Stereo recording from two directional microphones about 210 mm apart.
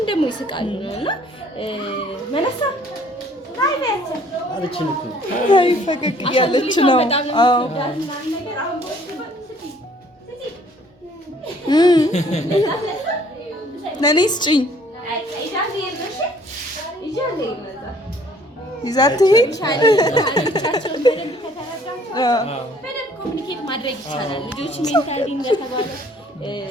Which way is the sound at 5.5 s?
25° left (ahead or behind).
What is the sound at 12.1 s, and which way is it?
Laughter, 35° left (ahead or behind).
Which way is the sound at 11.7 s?
20° left (ahead or behind).